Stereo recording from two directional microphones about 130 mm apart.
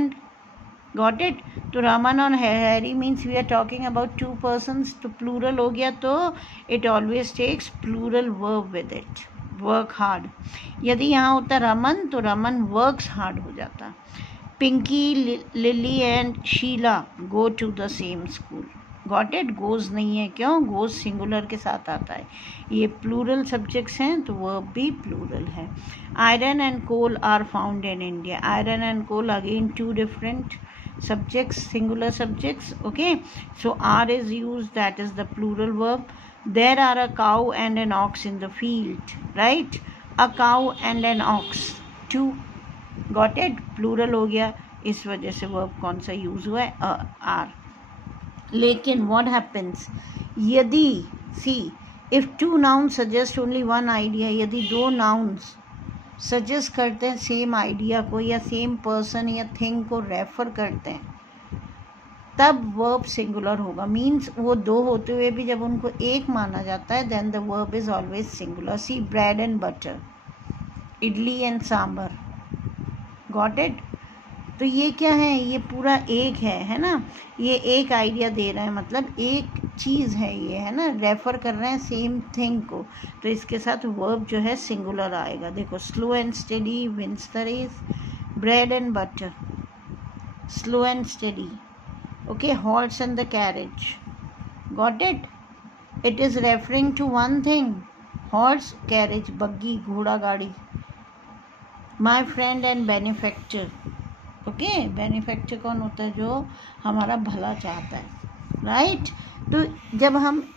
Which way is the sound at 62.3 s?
25° right (ahead or behind).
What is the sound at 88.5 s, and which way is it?
A woman's voice, 25° right (ahead or behind).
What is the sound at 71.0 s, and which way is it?
A woman's voice, 25° right (ahead or behind).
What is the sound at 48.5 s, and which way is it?
Speech, 35° right (ahead or behind).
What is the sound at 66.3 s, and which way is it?
A woman's voice, 25° right (ahead or behind).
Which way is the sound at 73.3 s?
25° right (ahead or behind).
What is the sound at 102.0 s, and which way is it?
A woman's voice, 30° right (ahead or behind).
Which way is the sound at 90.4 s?
25° right (ahead or behind).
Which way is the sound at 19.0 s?
5° right (ahead or behind).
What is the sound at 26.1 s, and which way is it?
Speech, 15° right (ahead or behind).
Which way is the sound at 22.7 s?
10° right (ahead or behind).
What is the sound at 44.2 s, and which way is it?
Speech, 15° right (ahead or behind).